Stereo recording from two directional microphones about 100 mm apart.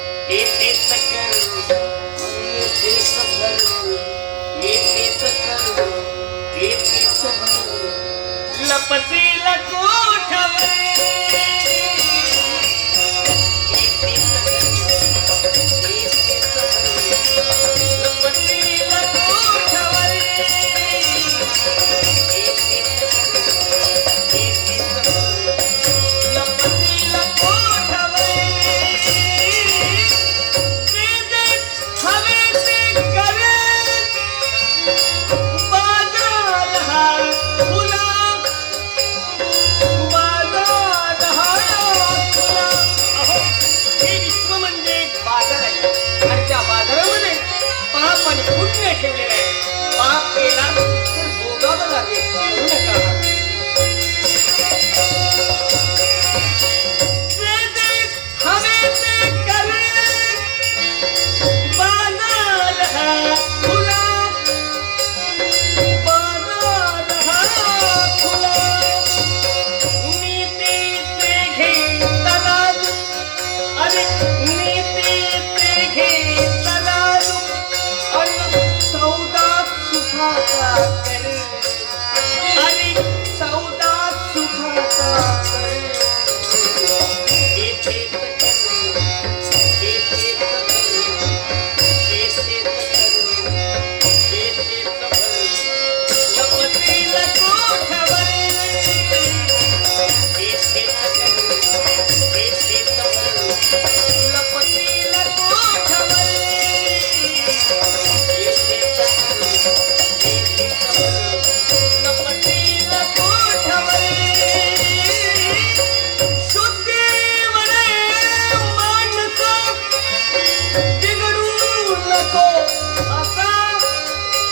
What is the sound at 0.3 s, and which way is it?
Music, 30° right (ahead or behind).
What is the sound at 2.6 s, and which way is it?
Music, 25° right (ahead or behind).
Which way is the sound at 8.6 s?
20° right (ahead or behind).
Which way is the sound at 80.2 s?
45° right (ahead or behind).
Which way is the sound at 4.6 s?
25° right (ahead or behind).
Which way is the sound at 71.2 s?
30° right (ahead or behind).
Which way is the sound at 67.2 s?
30° right (ahead or behind).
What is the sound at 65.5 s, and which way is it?
Music, 30° right (ahead or behind).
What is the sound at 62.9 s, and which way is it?
Music, 20° right (ahead or behind).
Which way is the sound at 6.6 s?
25° right (ahead or behind).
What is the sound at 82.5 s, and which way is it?
Music, 30° right (ahead or behind).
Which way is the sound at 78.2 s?
30° right (ahead or behind).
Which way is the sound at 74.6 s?
25° right (ahead or behind).